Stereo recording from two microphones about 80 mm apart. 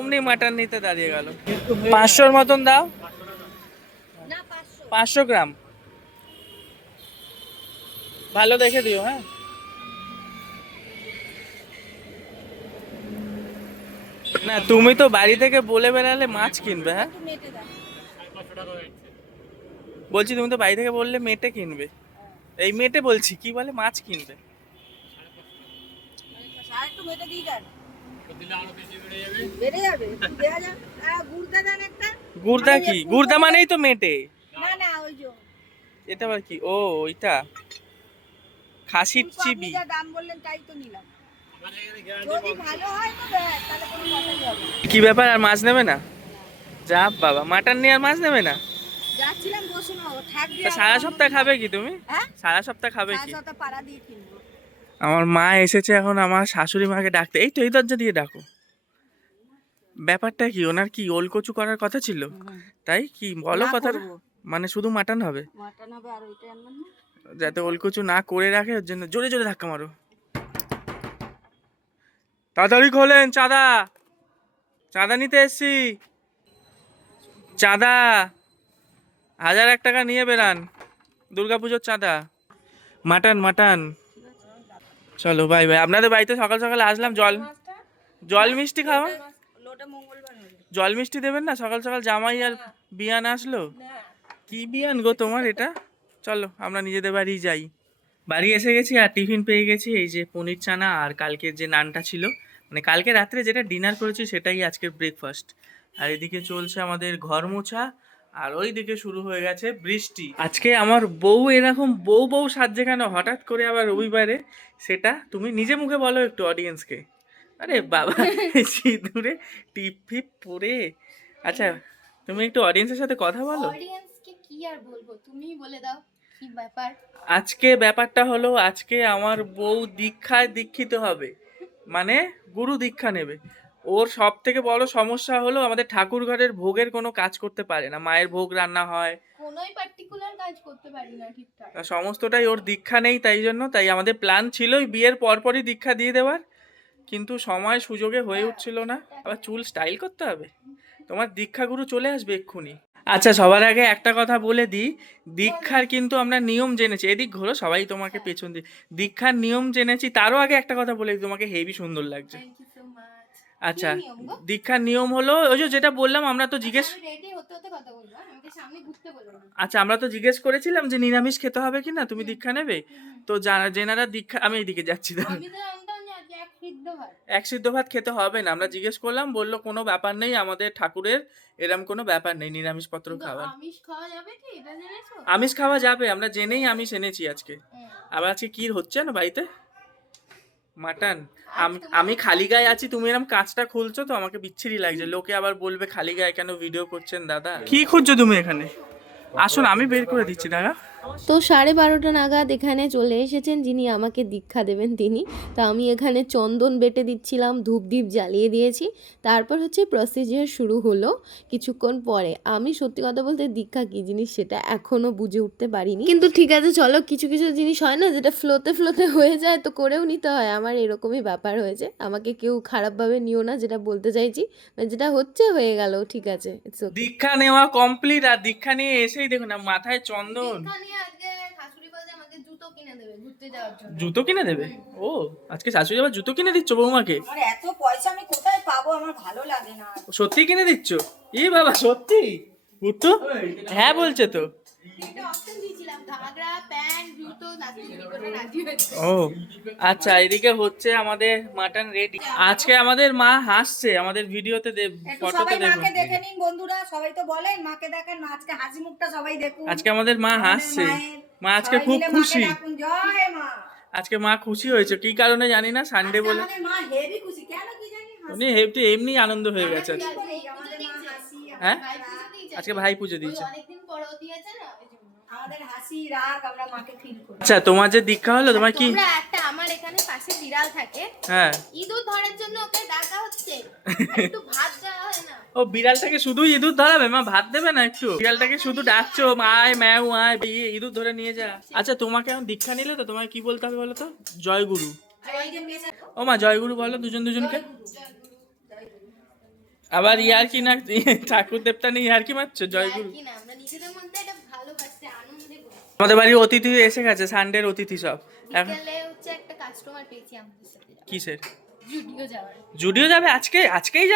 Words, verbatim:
এমনি মাটন নিতে দাঁড়িয়ে গেল। পাঁচশোর মতন দাও, পাঁচশো গ্রাম ভালো দেখে দিও। হ্যাঁ না তুমি তো বাড়ি থেকে বলে বেড়ালে মাছ কিনবে। হ্যাঁ বলছি তুমি তো বাড়ি থেকে বললে মেটে কিনবে, এই মেটে বলছি কি বলে মাছ কিনবে। গুড়দা কি? গুড়দা মানেই তো মেটে। এটা আবার কি? ও ওইটা খাসির চিবি। কি ব্যাপার, আর মাছ নেবে না? যা বাবা, মাটন নিয়ে আর মাছ নেবে না? সারা সপ্তাহ খাবে কি তুমি? সারা সপ্তাহ খাবে কি? আমার মা এসেছে এখন আমার শাশুড়ি মাকে ডাকতে। এই তো এই দরজা দিয়ে ডাকো। ব্যাপারটা কি, ওনার কি ওলকচু করার কথা ছিল? তাই কি বলো কথা, মানে শুধু মাটন হবে? যাতে ওলকচু না করে রাখে ওর জন্য জোরে জোরে ধাক্কা মারো। তাড়াতাড়ি খোলেন, চাঁদা চাঁদা নিতে এসছি। চাঁদা হাজার এক টাকা নিয়ে বেরান, দুর্গাপুজোর চাঁদা। Mutton mutton. চলো বাই বাই। আপনাদের বাড়িতে সকাল সকাল আসলাম। জল জল মিষ্টি খাওয়া, জল মিষ্টি দেবেন না? সকাল সকাল জামাই আর বিয়ান আসলো। কি বিয়ান গো তোমার এটা? চলো আমরা নিজেদের বাড়ি যাই। বাড়ি এসে গেছি আর টিফিন পেয়ে গেছি। এই যে পনির চানা আর কালকের যে নানটা ছিল, মানে কালকে রাত্রে যেটা ডিনার করেছি সেটাই আজকের ব্রেকফাস্ট। আর এদিকে চলছে আমাদের ঘর মোছা, আর ওই দিকে শুরু হয়ে গেছে বৃষ্টি। আজকে আমার বউ এরকম বউ বউ সাজছে কেন হঠাৎ করে আবার রবিবারে, সেটা তুমি নিজে মুখে বলো একটু অডিয়েন্সকে। আরে বাবা সিঁদুরে টিপ ফিপ পরে। আচ্ছা তুমি একটু অডিয়েন্সের সাথে কথা বলো। অডিয়েন্সকে কি আর বলবো, তুমিই বলে দাও কি ব্যাপার। আজকে ব্যাপারটা হলো, আজকে আমার বউ দীক্ষায় দীক্ষিত হবে, মানে গুরু দীক্ষা নেবে। ওর সব থেকে বড় সমস্যা হলো আমাদের ঠাকুর ঘরের ভোগের কোনো কাজ করতে পারে না। মায়ের ভোগ রান্না হয়, কোনোই পার্টিকুলার কাজ করতে পারি না ঠিকঠাক। সমস্তটাই ওর দীক্ষা নেই, তাই জন্য তাই আমাদের প্ল্যান ছিলই বিয়ের পরপরই দীক্ষা দিয়ে দেওয়ার, কিন্তু সময় সুযোগে হয়ে উঠছিল না। আবার চুল স্টাইল করতে হবে। তোমার দীক্ষা গুরু চলে আসবে এক্ষুনি। আচ্ছা সবার আগে একটা কথা বলে দিই, দীক্ষার কিন্তু আমরা নিয়ম জেনেছি। এদিক ঘোরো, সবাই তোমাকে পেছন দিয়ে। দীক্ষার নিয়ম জেনেছি, তারও আগে একটা কথা বলে দিই, তোমাকে হেভি সুন্দর লাগছে। আচ্ছা দীক্ষার নিয়ম হলো ওই যে যেটা বললাম আমরা তো জিজ্ঞেস রেডি হতে হতে কথা বলবো আমাকে সামনে ঘুরতে বলবো না। আচ্ছা আমরা তো জিজ্ঞেস করেছিলাম যে নিরামিষ খেতে হবে কিনা তুমি দীক্ষা নেবে তো যারা যেনারা দীক্ষা আমি এইদিকে যাচ্ছি তো আমি তো জানতাম যে এক সিদ্ধ ভাত এক সিদ্ধ ভাত খেতে হবে না আমরা জিজ্ঞেস করলাম বললো কোনো ব্যাপার নেই আমাদের ঠাকুরের এরকম কোনো ব্যাপার নেই নিরামিষ পত্র খাওয়া। আমিষ খাওয়া যাবে কি এটা জেনেছো? আমিষ খাওয়া যাবে আমরা জেনেই আমিষ এনেছি আজকে। আবার আজকে কি হচ্ছে না বাড়িতে মাটন। আমি খালি গায়ে আছি তুমি এরকম কাঁচটা খুলছো তো আমাকে বিচ্ছিরি লাগছে লোকে আবার বলবে খালি গায়ে কেন ভিডিও করছেন দাদা। কি খুঁজছো তুমি এখানে আসুন আমি বের করে দিচ্ছি দাদা। তো সাড়ে বারোটা নাগাদ এখানে চলে এসেছেন যিনি আমাকে দীক্ষা দেবেন তিনি। তো আমি এখানে চন্দন বেটে দিচ্ছিলাম ধূপ দ্বীপ জ্বালিয়ে দিয়েছি তারপর হচ্ছে প্রসিজার শুরু হলো কিছুক্ষণ পরে। আমি সত্যি কথা বলতে দীক্ষা কী জিনিস সেটা এখনও বুঝে উঠতে পারিনি কিন্তু ঠিক আছে চলো কিছু কিছু জিনিস হয় না যেটা ফ্লোতে ফ্লোতে হয়ে যায় তো করেও নিতে হয় আমার এরকমই ব্যাপার হয়েছে। আমাকে কেউ খারাপভাবে নিও না যেটা বলতে চাইছি যেটা হচ্ছে হয়ে গেল ঠিক আছে। দীক্ষা নেওয়া কমপ্লিট আর দীক্ষা নিয়ে এসেই দেখুন না মাথায় চন্দন জুতো কিনে দেবে। ও আজকে শাশুড়ি আবার জুতো কিনে দিচ্ছ বৌমাকে? এত পয়সা আমি কোথায় পাবো আমার ভালো লাগে না। সত্যি কিনে দিচ্ছ? ই বাবা সত্যি বুট্টু? হ্যাঁ বলছে তো। ও আচ্ছা এদিকে হচ্ছে আমাদের মাটন রেডি। আজকে আমাদের মা হাসছে আমাদের ভিডিওতে ফটোতে দেখুন দেখে নিন বন্ধুরা সবাই তো বলেন মাকে দেখেন না আজকে হাসি মুখটা সবাই দেখুন। আজকে আমাদের মা হাসছে মা আজকে খুব খুশি জয় মা। আজকে মা খুশি হয়েছে কি কারণে জানি না সানডে বলে মা হেভি খুশি কেন কি জানি উনি হেভি এমনি আনন্দ হয়ে গেছে আজকে। হ্যাঁ আজকে ভাই পুজো দিয়েছে অনেকদিন পর দিয়েছে না আমাদের হাসি রাগ আমরা মাকে ফিল করি। আচ্ছা তোমার যে দীক্ষা হলো তোমার কি আমরা একটা আমার এখানে পাশে বিড়াল থাকে হ্যাঁ ইঁদুর ধরার জন্য ওকে ডাকা হচ্ছে একটু ভাত দেওয়া হয় না। ও বিড়ালটাকে শুধু ইঁদুর ধরাবে মা ভাত দেবে না একটু? বিড়ালটাকে শুধু ডাকছো আয় ম্যাও আয় ইঁদুর ধরে নিয়ে যা। আচ্ছা তোমাকে এখন দীক্ষা নিলে তো তোমায় কি বলতে হবে বলো তো? জয় গুরু। ও মা জয় গুরু বলো দুজন দুজনকে। আবার ইয়ার কি না ঠাকুর দেবতা নিয়ে ইয়ার কি মারছো? জয় গুরু। আমাদের বাড়ির অতিথি এসে গেছে সানডের অতিথি সব। একটা কাস্টমার পেয়েছি আমাদের সাথে। কিসের? জুডিও যাওয়ার। জুডিও যাবে আজকে? আজকেই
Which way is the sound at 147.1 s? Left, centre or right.
Left.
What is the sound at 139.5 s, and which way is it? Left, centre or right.
A child's voice, centre.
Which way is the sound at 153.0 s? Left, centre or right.
Left.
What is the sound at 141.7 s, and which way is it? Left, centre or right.
Speech, left.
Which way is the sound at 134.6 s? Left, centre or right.
Left.